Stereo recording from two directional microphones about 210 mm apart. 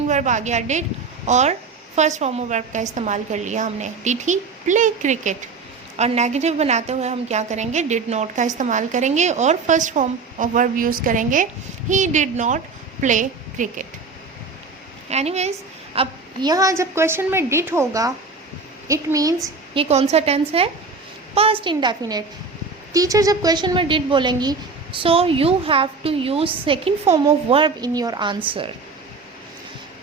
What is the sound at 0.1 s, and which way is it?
A woman's voice, 35° right (ahead or behind).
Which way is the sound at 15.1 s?
30° right (ahead or behind).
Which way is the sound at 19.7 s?
30° right (ahead or behind).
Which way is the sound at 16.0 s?
20° right (ahead or behind).